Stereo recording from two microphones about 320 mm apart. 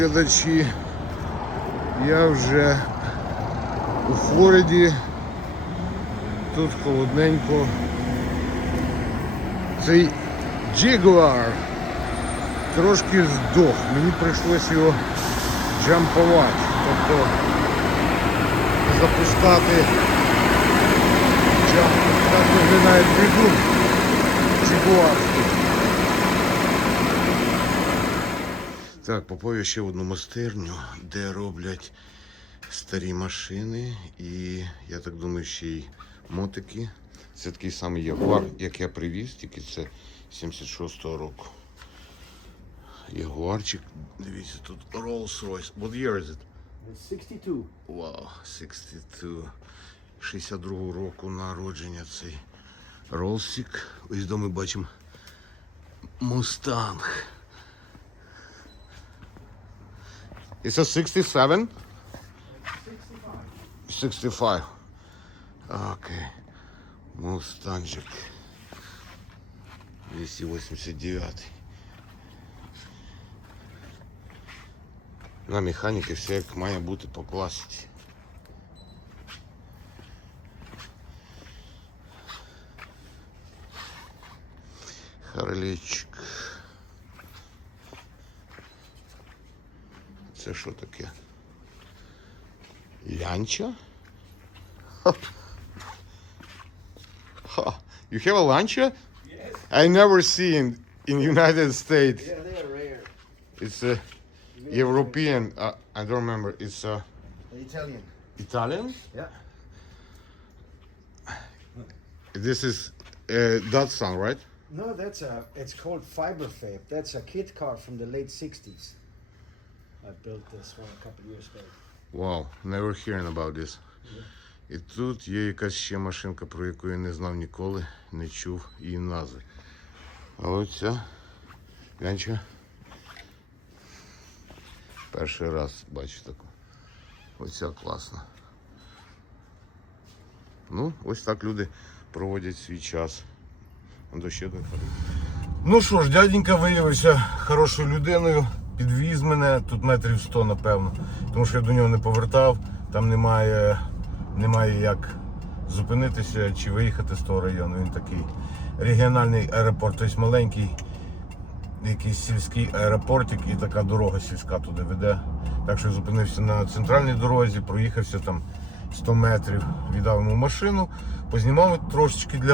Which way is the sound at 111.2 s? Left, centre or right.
Centre.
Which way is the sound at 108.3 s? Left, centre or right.
Centre.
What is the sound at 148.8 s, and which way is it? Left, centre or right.
Speech, centre.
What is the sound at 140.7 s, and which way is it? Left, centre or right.
Speech, centre.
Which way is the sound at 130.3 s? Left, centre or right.
Centre.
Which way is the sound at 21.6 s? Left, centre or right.
Centre.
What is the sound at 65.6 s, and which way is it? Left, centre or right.
Speech, centre.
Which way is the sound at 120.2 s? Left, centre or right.
Right.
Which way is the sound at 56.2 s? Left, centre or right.
Centre.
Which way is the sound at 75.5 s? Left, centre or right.
Centre.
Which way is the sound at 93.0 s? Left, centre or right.
Centre.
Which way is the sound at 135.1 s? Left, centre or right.
Centre.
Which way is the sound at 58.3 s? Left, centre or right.
Centre.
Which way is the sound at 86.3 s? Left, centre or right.
Centre.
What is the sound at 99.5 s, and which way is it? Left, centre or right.
A man's voice, centre.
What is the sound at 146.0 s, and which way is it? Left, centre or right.
Speech, centre.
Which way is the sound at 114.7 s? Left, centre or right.
Right.